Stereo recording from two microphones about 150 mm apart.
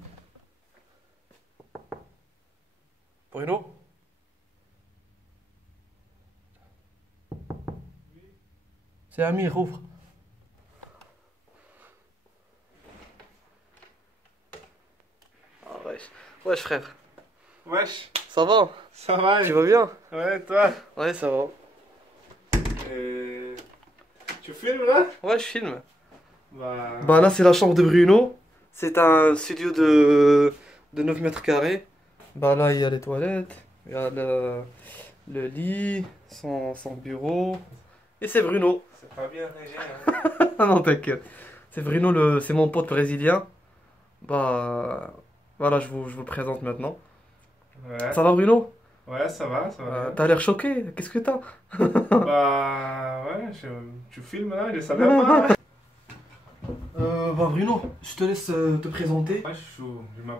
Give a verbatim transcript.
Bruno? C'est Amir, ouvre. Ah wesh. Wesh frère. Wesh. Ça va? Ça va. Tu vas bien? Ouais, toi? Ouais, ça va. Et... Tu filmes là? Ouais, je filme. Bah, bah là c'est la chambre de Bruno. C'est un studio de, de neuf mètres carrés. Bah là il y a les toilettes, il y a le, le lit, son, son bureau. Et c'est Bruno. C'est pas bien régé hein. Non t'inquiète. C'est Bruno, le, c'est mon pote brésilien. Bah voilà, je vous, je vous le présente maintenant. Ouais. Ça va Bruno? Ouais, ça va, ça va. Euh, t'as l'air choqué, qu'est-ce que t'as? Bah ouais, je, tu filmes là, je savais pas. Euh, bah Bruno, je te laisse euh, te présenter. Ouais, je, je m'appelle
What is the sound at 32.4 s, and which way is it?
Speech, 15° left (ahead or behind).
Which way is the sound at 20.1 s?
5° right (ahead or behind).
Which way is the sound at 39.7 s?
10° left (ahead or behind).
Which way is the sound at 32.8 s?
25° left (ahead or behind).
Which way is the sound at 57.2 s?
Centre (ahead or behind).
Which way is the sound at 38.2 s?
15° left (ahead or behind).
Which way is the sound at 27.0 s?
10° left (ahead or behind).